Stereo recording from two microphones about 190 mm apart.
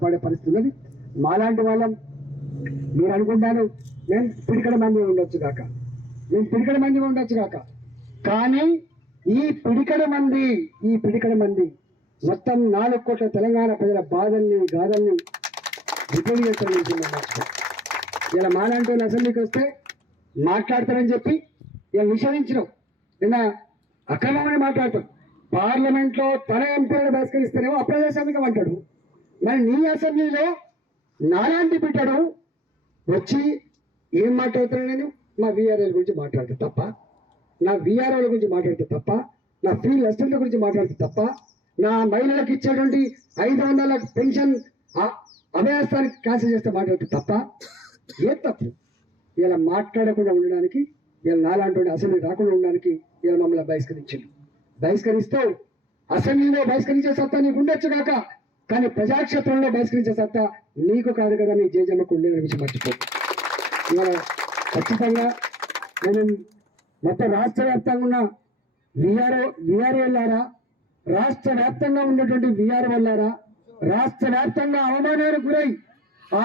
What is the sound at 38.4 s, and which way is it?
Speech, 60° right (ahead or behind).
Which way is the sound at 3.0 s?
55° right (ahead or behind).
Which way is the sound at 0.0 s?
55° right (ahead or behind).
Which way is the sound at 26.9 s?
70° right (ahead or behind).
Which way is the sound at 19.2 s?
55° right (ahead or behind).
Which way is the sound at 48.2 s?
60° right (ahead or behind).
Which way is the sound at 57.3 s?
60° right (ahead or behind).